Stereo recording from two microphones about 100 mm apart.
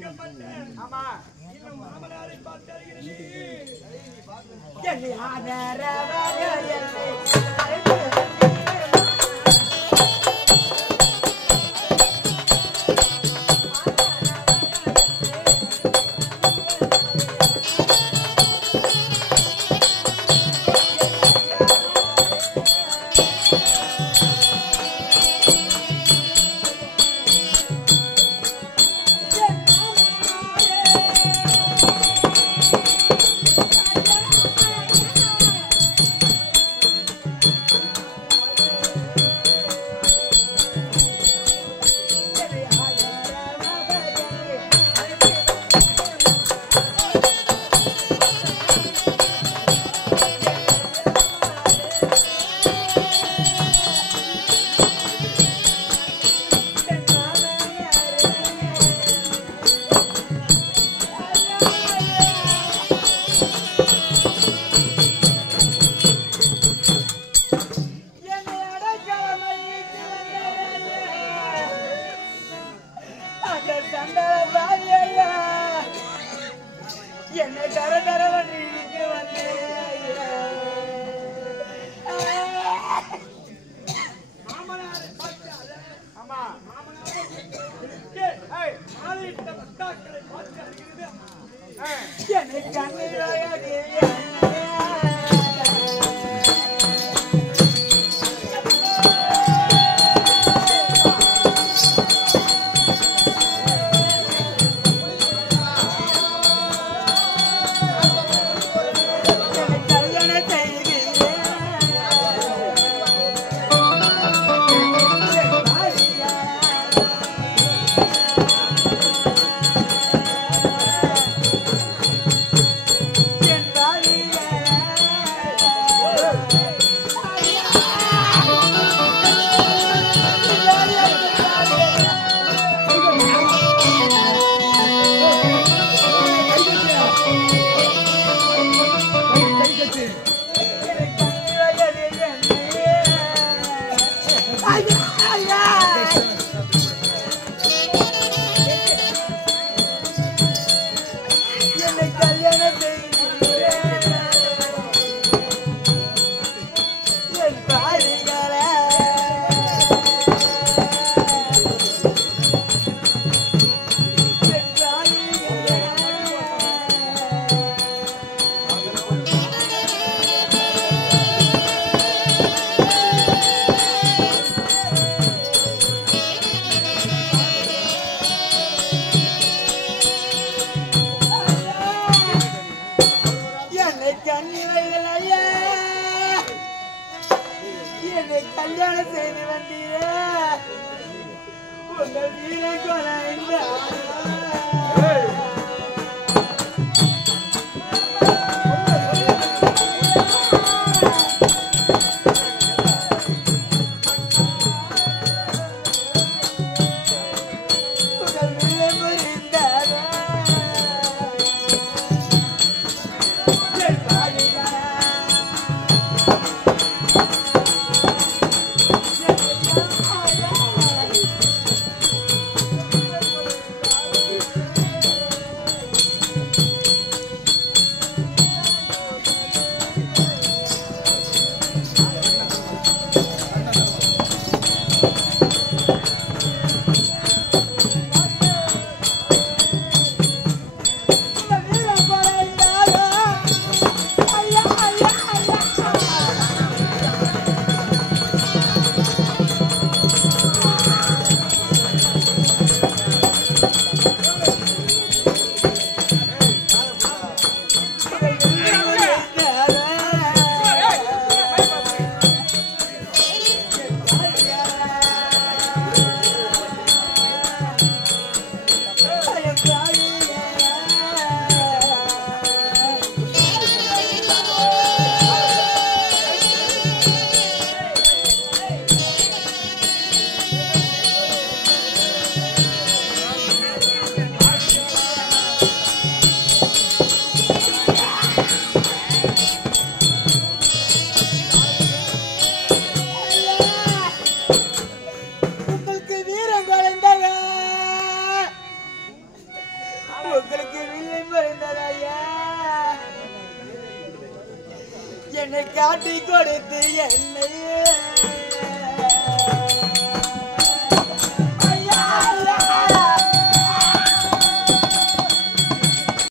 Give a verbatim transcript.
ஆமா இன்னும் மாமனாரை பார்த்தீர்களே என்னை ஆனரவாக என்னை என்ன தர தர வண்டிக்கு வந்தேன் மாமனாரை பார்த்தால ஆமா மாமனாரை ஏய் மாலிட்ட பட்டாக்களை பார்த்து அடிக்குது என்னை கண்ணீராயடி கல்யாணம் செய்து வந்தீரே உங்கள் வீர கொலை என்னை காட்டி கொடுத்து என்னை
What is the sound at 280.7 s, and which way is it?
Music, 45° left (ahead or behind).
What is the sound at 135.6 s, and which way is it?
Music, 45° left (ahead or behind).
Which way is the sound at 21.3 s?
20° left (ahead or behind).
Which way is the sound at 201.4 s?
Centre (ahead or behind).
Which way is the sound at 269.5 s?
20° left (ahead or behind).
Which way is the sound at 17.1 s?
35° left (ahead or behind).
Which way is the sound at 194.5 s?
55° left (ahead or behind).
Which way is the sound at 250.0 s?
25° left (ahead or behind).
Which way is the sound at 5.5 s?
5° left (ahead or behind).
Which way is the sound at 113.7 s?
45° left (ahead or behind).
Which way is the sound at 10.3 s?
10° left (ahead or behind).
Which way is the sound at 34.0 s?
30° left (ahead or behind).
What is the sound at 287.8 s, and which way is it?
Music, 30° left (ahead or behind).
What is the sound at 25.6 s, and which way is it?
Music, 40° left (ahead or behind).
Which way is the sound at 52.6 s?
35° left (ahead or behind).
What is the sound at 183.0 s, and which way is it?
Music, 25° left (ahead or behind).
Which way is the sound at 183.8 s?
45° left (ahead or behind).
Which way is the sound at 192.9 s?
35° left (ahead or behind).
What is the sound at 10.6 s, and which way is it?
Music, 35° left (ahead or behind).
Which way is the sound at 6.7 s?
40° left (ahead or behind).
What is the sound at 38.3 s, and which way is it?
Music, 25° left (ahead or behind).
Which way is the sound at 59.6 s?
30° left (ahead or behind).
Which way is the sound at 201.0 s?
20° left (ahead or behind).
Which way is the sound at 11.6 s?
40° left (ahead or behind).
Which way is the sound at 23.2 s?
30° left (ahead or behind).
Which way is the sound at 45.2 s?
20° left (ahead or behind).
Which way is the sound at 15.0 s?
30° left (ahead or behind).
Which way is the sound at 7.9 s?
10° left (ahead or behind).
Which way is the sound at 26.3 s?
25° left (ahead or behind).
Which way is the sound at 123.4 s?
30° left (ahead or behind).